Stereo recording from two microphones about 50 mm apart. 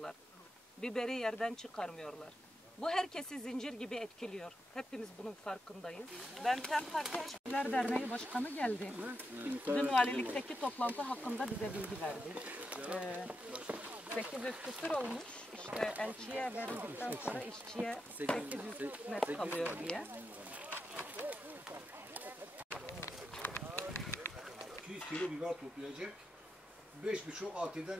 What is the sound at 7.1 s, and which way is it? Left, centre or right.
Speech, left.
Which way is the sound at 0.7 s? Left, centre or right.
Centre.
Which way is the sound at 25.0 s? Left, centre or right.
Left.